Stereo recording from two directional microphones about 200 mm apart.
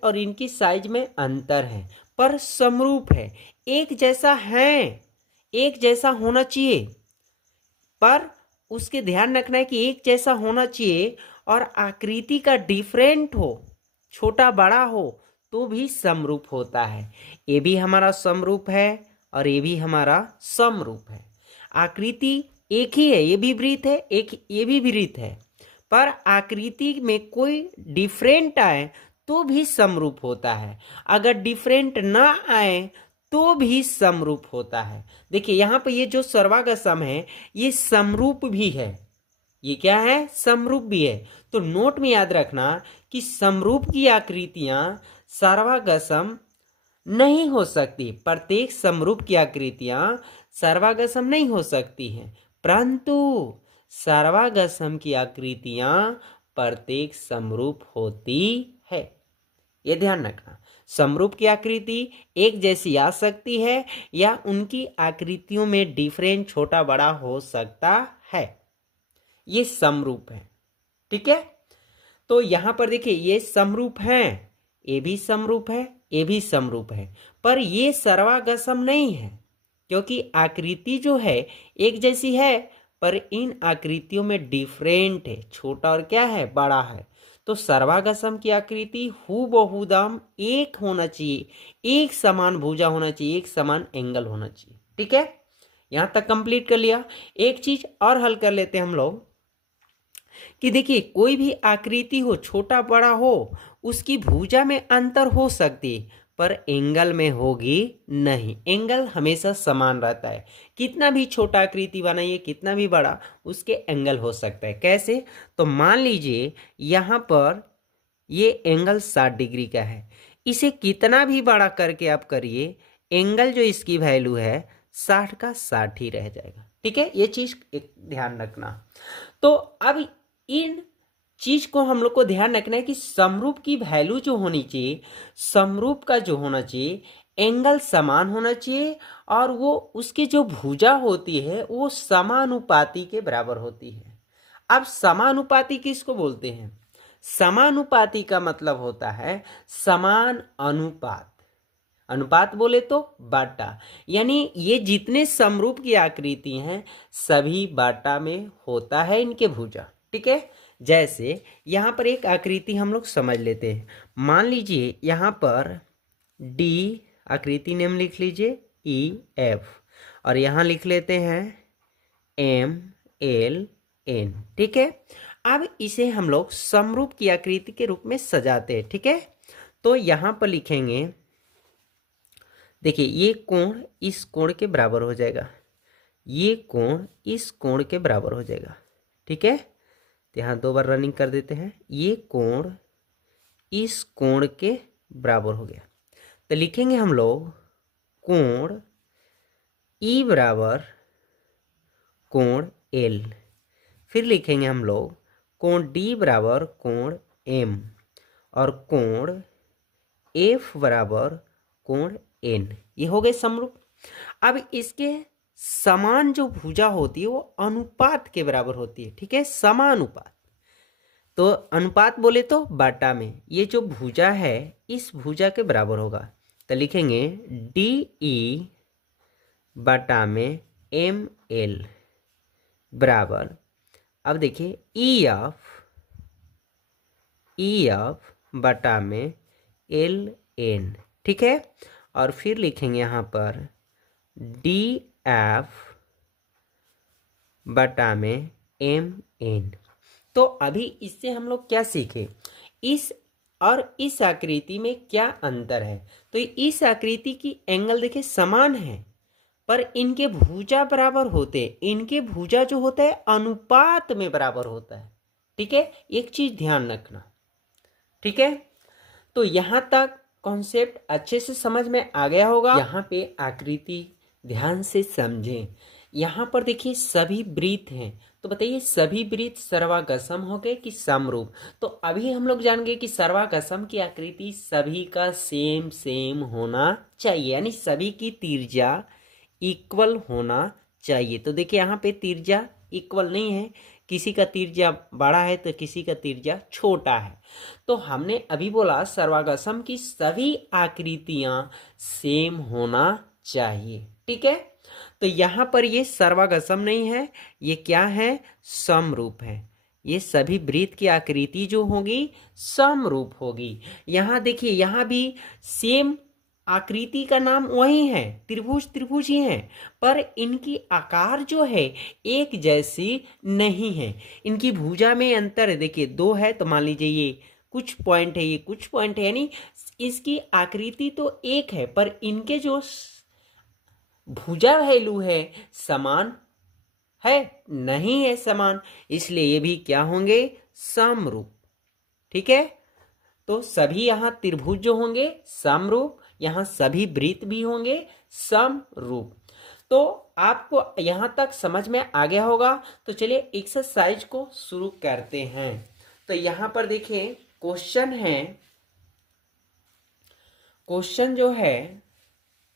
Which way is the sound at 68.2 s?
35° left (ahead or behind).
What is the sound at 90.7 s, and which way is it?
Speech, 35° left (ahead or behind).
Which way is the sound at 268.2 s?
10° left (ahead or behind).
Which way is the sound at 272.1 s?
25° left (ahead or behind).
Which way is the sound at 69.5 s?
25° left (ahead or behind).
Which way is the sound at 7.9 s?
35° left (ahead or behind).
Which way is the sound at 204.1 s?
55° left (ahead or behind).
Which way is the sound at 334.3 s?
25° left (ahead or behind).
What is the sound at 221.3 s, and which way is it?
Speech, 50° left (ahead or behind).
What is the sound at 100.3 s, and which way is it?
Speech, 40° left (ahead or behind).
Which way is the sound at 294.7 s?
35° left (ahead or behind).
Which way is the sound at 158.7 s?
25° left (ahead or behind).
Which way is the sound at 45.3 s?
30° left (ahead or behind).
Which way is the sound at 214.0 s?
45° left (ahead or behind).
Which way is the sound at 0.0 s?
35° left (ahead or behind).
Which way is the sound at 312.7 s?
20° left (ahead or behind).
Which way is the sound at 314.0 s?
45° left (ahead or behind).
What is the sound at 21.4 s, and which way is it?
Speech, 35° left (ahead or behind).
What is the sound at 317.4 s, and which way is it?
Speech, 35° left (ahead or behind).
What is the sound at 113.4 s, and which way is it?
Speech, 40° left (ahead or behind).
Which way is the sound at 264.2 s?
20° left (ahead or behind).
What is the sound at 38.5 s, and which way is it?
Speech, 25° left (ahead or behind).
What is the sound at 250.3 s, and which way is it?
Speech, 45° left (ahead or behind).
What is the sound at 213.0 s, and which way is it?
Speech, 35° left (ahead or behind).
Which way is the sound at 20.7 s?
20° left (ahead or behind).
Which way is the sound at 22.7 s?
40° left (ahead or behind).